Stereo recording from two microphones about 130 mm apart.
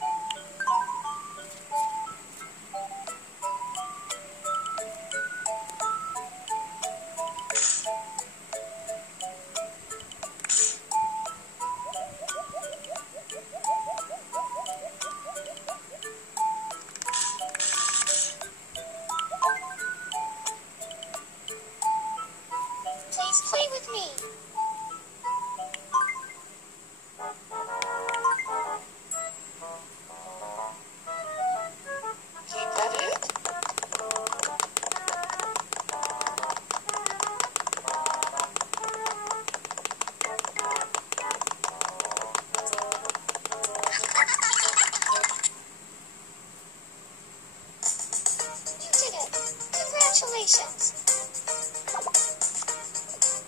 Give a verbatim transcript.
Please play with me. Is that it? You did it. Congratulations.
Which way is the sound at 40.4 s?
35° left (ahead or behind).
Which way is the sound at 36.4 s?
30° left (ahead or behind).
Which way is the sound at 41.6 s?
30° left (ahead or behind).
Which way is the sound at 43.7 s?
35° left (ahead or behind).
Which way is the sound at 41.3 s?
40° left (ahead or behind).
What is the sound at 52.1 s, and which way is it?
Music, centre (ahead or behind).